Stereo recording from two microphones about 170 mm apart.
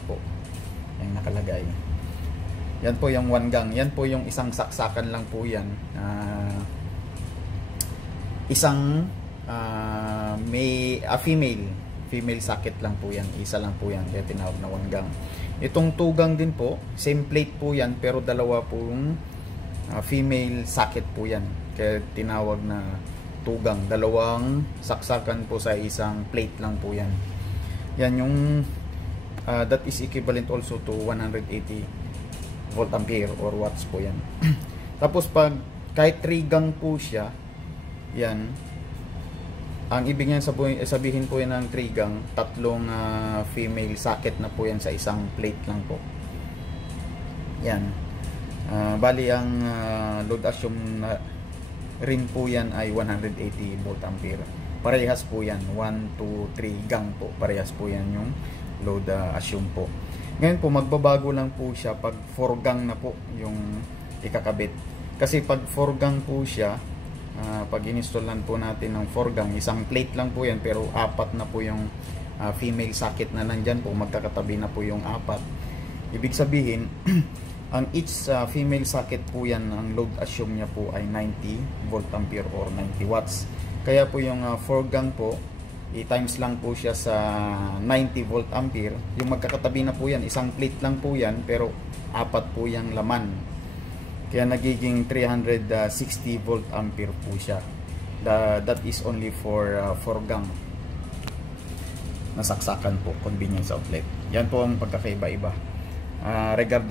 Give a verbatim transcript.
po yung nakalagay. Yan po yung one gang. Yan po yung isang saksakan lang po yan. Uh, isang uh, may a uh, female female socket lang po yan. Isa lang po yan. Kaya tinawag na one gang. Itong two gang din po, same plate po yan pero dalawa po yung uh, female socket po yan. Kaya tinawag na two gang. Dalawang saksakan po sa isang plate lang po yan. Yan yung uh, that is equivalent also to one hundred eighty volt ampere or watts po yan. Tapos pag kahit three gang po siya, yan, ang ibig niyan sabihin po yan ng three gang, tatlong uh, female socket na po yan sa isang plate lang po. Yan. Uh, bali ang uh, load assume uh, rin po yan ay one hundred eighty volt ampere. Parehas po yan, one, two, three gang po. Parehas po yan yung load uh, assume po. Ngayon po, magbabago lang po siya pag four gang na po yung ikakabit. Kasi pag four gang po siya, uh, pag inistallan po natin ng four gang, isang plate lang po yan, pero apat na po yung uh, female socket na nandyan po, magkakatabi na po yung apat. Ibig sabihin, ang each uh, female socket po yan, ang load assume niya po ay ninety volt ampere or ninety watts. Kaya po yung uh, four gang po, i-times lang po siya sa ninety volt ampere. Yung magkakatabi na po yan, isang plate lang po yan, pero apat po yung laman. Kaya nagiging three hundred sixty volt ampere po siya. The, that is only for uh, four gang. Nasaksakan po, convenience outlet. Yan po ang pagkakaiba-iba. Uh, regarding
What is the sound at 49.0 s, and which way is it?
A man's voice, 15° left (ahead or behind).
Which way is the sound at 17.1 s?
15° left (ahead or behind).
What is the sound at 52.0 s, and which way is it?
A man's voice, 15° left (ahead or behind).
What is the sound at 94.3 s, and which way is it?
Speech, 15° left (ahead or behind).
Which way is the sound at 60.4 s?
15° left (ahead or behind).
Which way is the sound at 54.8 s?
15° left (ahead or behind).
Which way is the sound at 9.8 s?
15° left (ahead or behind).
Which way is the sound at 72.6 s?
20° left (ahead or behind).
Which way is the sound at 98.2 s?
15° left (ahead or behind).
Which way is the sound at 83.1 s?
20° left (ahead or behind).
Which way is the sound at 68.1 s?
20° left (ahead or behind).